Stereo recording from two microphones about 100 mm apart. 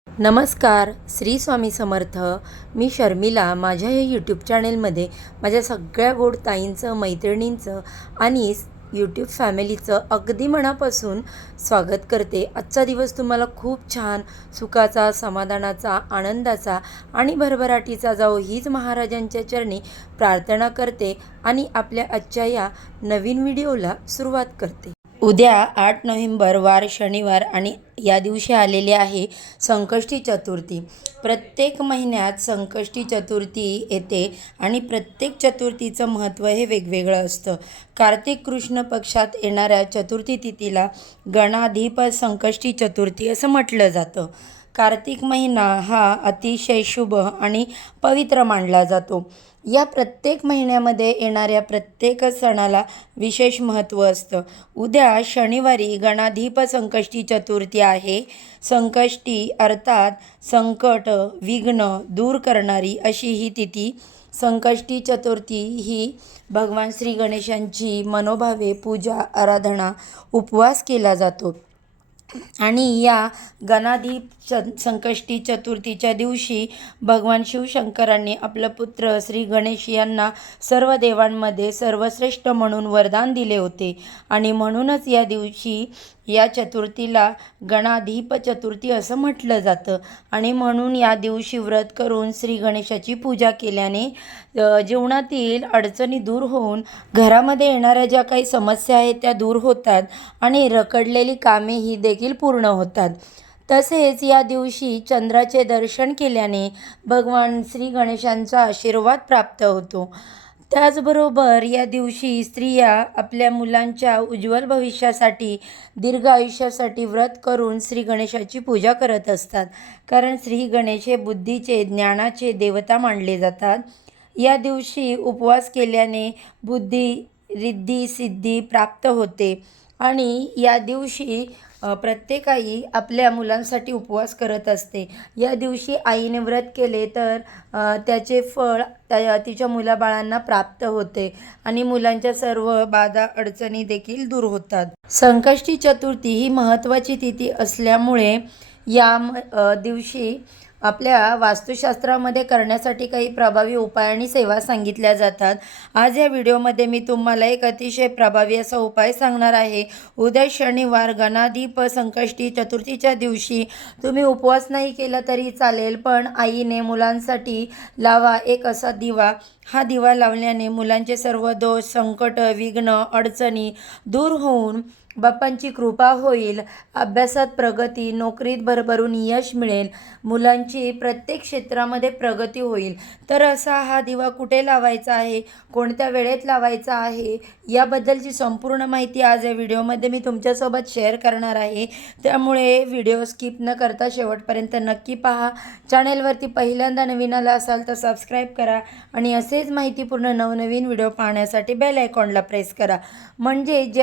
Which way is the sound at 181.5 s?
20° right (ahead or behind).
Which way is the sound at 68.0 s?
35° right (ahead or behind).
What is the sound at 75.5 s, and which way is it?
A woman's voice, 65° right (ahead or behind).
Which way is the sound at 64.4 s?
40° right (ahead or behind).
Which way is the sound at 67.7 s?
40° right (ahead or behind).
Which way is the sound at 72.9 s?
35° right (ahead or behind).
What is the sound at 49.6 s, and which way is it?
A woman's voice, 40° right (ahead or behind).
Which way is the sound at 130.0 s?
60° right (ahead or behind).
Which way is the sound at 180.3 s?
35° right (ahead or behind).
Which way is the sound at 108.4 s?
50° right (ahead or behind).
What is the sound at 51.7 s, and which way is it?
A woman's voice, 85° right.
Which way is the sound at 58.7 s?
60° right (ahead or behind).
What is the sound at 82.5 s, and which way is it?
A woman's voice, 30° right (ahead or behind).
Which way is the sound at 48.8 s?
30° right (ahead or behind).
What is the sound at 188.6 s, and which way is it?
A woman's voice, 90° right.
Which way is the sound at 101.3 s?
30° right (ahead or behind).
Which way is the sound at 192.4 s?
85° right.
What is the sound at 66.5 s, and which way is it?
Speech, 60° right (ahead or behind).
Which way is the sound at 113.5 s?
90° right.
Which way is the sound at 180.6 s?
25° right (ahead or behind).